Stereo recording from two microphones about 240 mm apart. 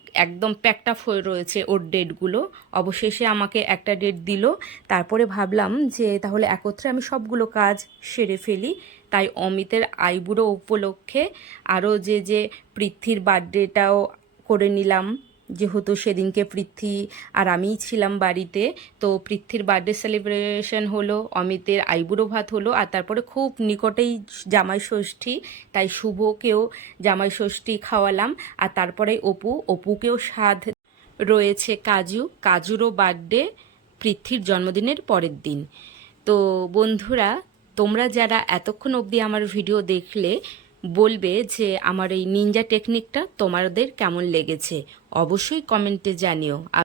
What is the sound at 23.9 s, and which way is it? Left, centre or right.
Speech, centre.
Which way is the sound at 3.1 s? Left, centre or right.
Centre.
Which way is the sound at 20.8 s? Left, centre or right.
Right.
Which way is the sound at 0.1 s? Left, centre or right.
Right.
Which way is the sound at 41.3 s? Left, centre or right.
Centre.